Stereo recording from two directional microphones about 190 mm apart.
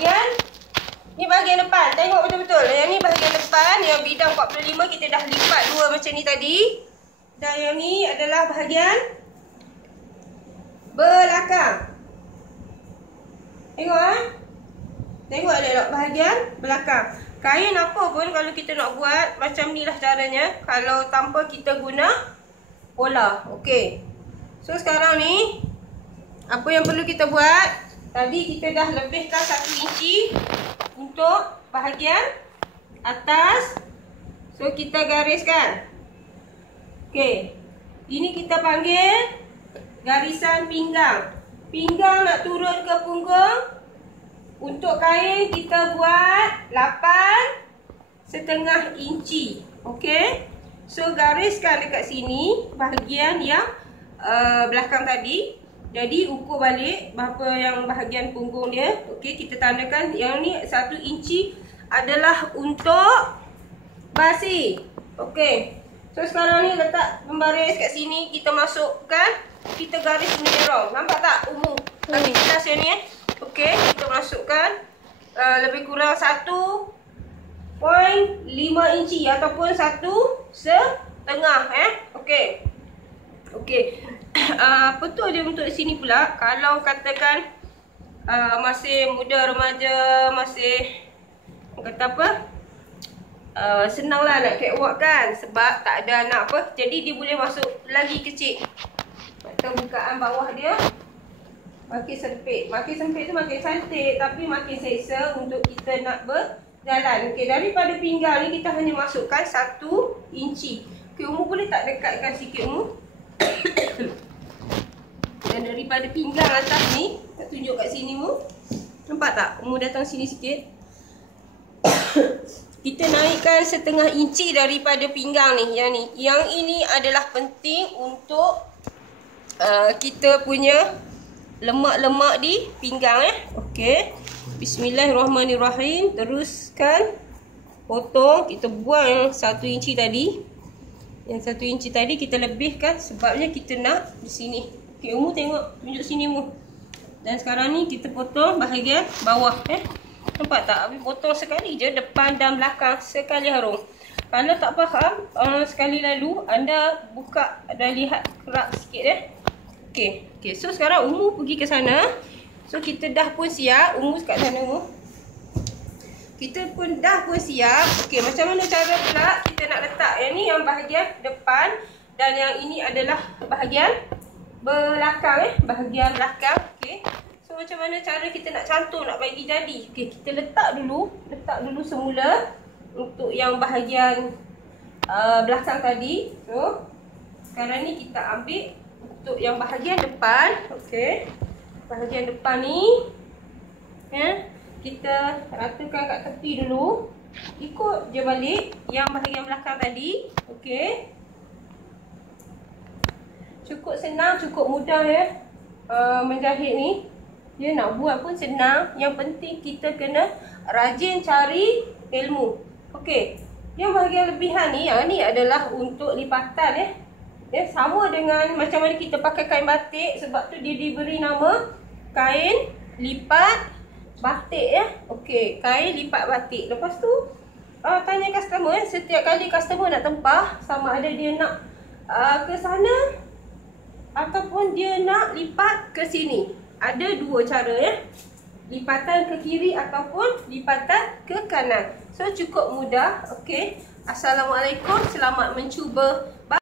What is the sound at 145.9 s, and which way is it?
A woman's voice, 25° left (ahead or behind).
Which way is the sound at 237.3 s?
20° right (ahead or behind).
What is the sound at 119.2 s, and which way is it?
A woman's voice, 5° left (ahead or behind).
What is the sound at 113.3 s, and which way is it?
Cough, 30° left (ahead or behind).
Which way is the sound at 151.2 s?
35° left (ahead or behind).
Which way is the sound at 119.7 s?
5° right (ahead or behind).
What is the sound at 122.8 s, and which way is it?
A woman's voice, 30° left (ahead or behind).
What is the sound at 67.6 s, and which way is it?
A woman's voice, 15° left (ahead or behind).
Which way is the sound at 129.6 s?
25° left (ahead or behind).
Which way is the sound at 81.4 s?
10° left (ahead or behind).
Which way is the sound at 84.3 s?
20° left (ahead or behind).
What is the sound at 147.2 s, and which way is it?
A woman's voice, 30° left (ahead or behind).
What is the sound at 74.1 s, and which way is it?
A woman's voice, 15° left (ahead or behind).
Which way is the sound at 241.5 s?
20° left (ahead or behind).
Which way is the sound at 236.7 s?
Centre (ahead or behind).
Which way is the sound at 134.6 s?
45° left (ahead or behind).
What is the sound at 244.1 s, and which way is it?
A woman's voice, 20° left (ahead or behind).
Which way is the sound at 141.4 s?
25° left (ahead or behind).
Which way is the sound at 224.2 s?
20° left (ahead or behind).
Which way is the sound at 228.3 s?
20° left (ahead or behind).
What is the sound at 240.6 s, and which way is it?
A woman's voice, 30° left (ahead or behind).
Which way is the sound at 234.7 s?
20° left (ahead or behind).